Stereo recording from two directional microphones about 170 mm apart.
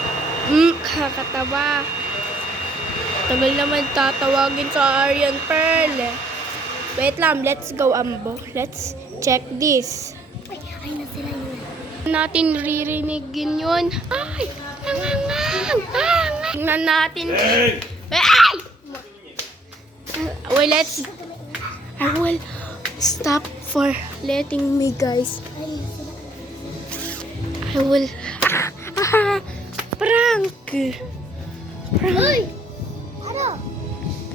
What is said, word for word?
Hmm, kakatawa. Tagal naman tatawagin sa Aryan Pearl eh. Wait lang, let's go Ambo. Let's check this. Ay, ay na sila yun. Natin ririnigin yun. Ay, nangangang, nangangang. Tingnan natin. Hey! Ay! Well, let's... I will stop for letting me, guys. I will... Ah, ah, prank! Prank! Uy! Ano?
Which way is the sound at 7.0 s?
10° right (ahead or behind).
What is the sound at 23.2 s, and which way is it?
Music, 20° left (ahead or behind).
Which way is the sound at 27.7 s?
Centre (ahead or behind).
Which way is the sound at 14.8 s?
5° right (ahead or behind).